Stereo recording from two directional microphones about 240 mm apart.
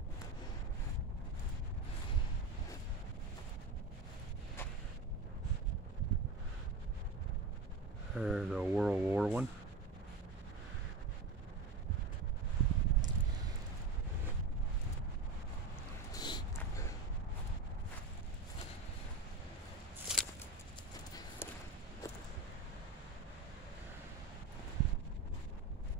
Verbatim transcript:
There's a World War one.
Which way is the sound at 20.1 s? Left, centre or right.
Centre.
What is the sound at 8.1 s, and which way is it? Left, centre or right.
Speech, centre.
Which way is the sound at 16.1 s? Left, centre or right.
Centre.